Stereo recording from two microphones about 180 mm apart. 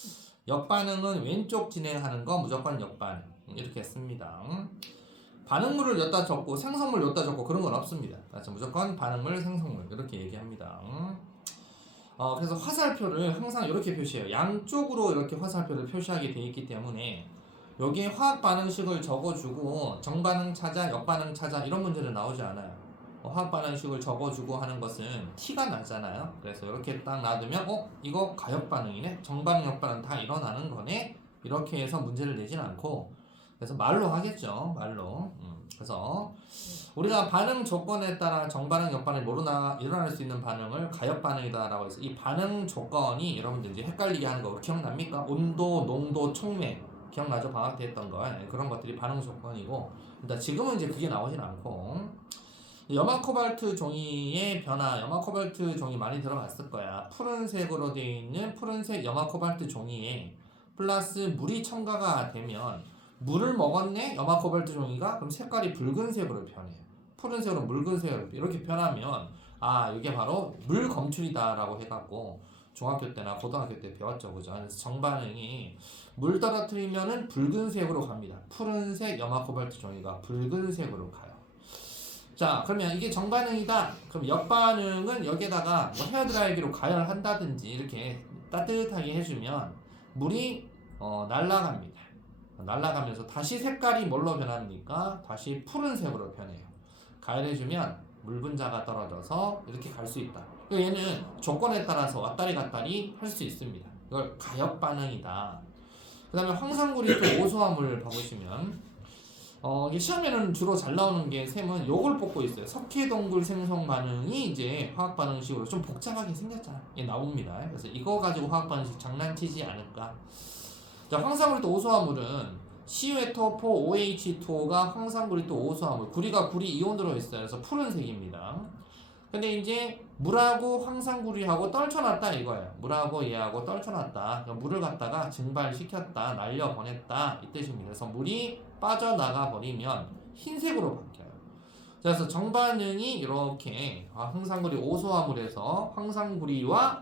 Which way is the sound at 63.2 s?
30° right (ahead or behind).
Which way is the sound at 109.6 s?
30° right (ahead or behind).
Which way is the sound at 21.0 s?
30° right (ahead or behind).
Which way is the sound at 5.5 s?
30° right (ahead or behind).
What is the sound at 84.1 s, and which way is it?
Speech, 30° right (ahead or behind).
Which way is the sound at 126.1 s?
30° right (ahead or behind).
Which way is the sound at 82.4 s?
30° right (ahead or behind).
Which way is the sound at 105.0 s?
30° right (ahead or behind).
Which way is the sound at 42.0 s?
30° right (ahead or behind).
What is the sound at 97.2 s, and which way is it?
Speech, 30° right (ahead or behind).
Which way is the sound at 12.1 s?
30° right (ahead or behind).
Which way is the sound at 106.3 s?
30° right (ahead or behind).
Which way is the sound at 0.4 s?
30° right (ahead or behind).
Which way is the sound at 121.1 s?
30° right (ahead or behind).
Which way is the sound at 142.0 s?
30° right (ahead or behind).